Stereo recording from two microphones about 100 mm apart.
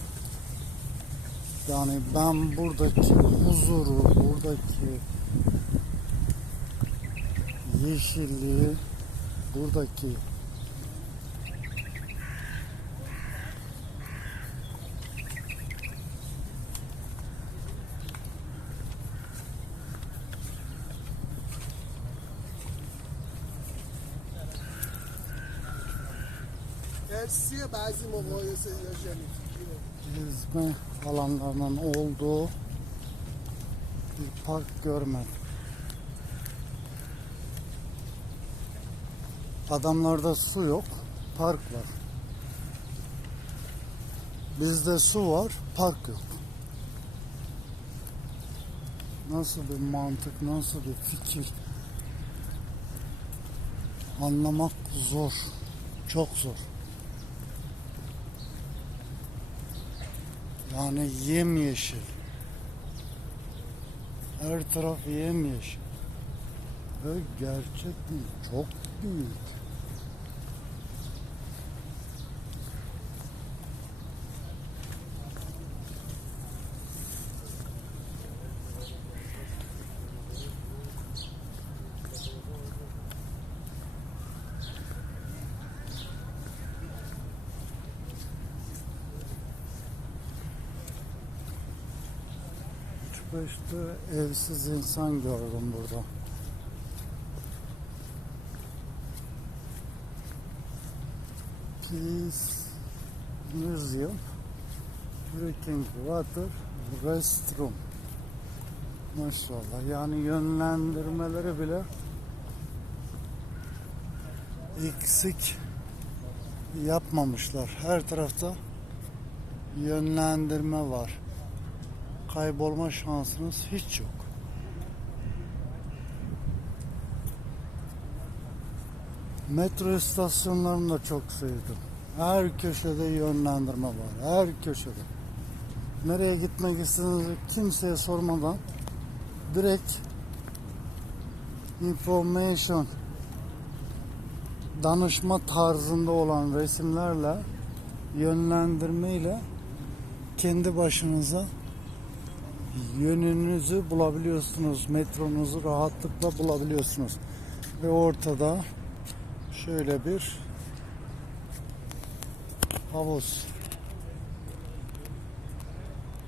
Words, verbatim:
Yani ben buradaki huzuru, buradaki yeşilliği, buradaki gezme alanlarının olduğu bir park görmedim. Adamlarda su yok, park var. Bizde su var, park yok. Nasıl bir mantık, nasıl bir fikir? Anlamak zor, çok zor. Yani yemyeşil. Her taraf yemyeşil. Ve gerçekten çok büyük. İşte evsiz insan gördüm burada. Peace Museum, Drinking Water, Restroom. Maşallah, yani yönlendirmeleri bile eksik yapmamışlar. Her tarafta yönlendirme var. Kaybolma şansınız hiç yok. Metro istasyonlarını da çok sevdim. Her köşede yönlendirme var. Her köşede. Nereye gitmek istediğinizi kimseye sormadan direkt information, danışma tarzında olan resimlerle, yönlendirmeyle kendi başınıza yönünüzü bulabiliyorsunuz. Metronuzu rahatlıkla bulabiliyorsunuz. Ve ortada şöyle bir havuz.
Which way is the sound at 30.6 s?
45° right (ahead or behind).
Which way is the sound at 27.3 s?
5° left (ahead or behind).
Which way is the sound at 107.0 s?
40° right (ahead or behind).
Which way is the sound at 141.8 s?
40° right (ahead or behind).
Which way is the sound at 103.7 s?
35° right (ahead or behind).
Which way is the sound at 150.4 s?
90° right.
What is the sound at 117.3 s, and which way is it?
Speech, 25° right (ahead or behind).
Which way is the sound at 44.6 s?
40° right (ahead or behind).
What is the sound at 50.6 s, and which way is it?
Speech, 55° right (ahead or behind).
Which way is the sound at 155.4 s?
60° right (ahead or behind).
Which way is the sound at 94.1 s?
35° right (ahead or behind).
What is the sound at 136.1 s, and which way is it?
Speech, 40° right (ahead or behind).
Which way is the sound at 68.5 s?
35° right (ahead or behind).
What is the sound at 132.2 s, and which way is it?
Speech, 20° right (ahead or behind).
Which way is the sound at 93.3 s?
20° right (ahead or behind).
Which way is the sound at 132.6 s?
35° right (ahead or behind).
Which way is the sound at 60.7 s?
5° right (ahead or behind).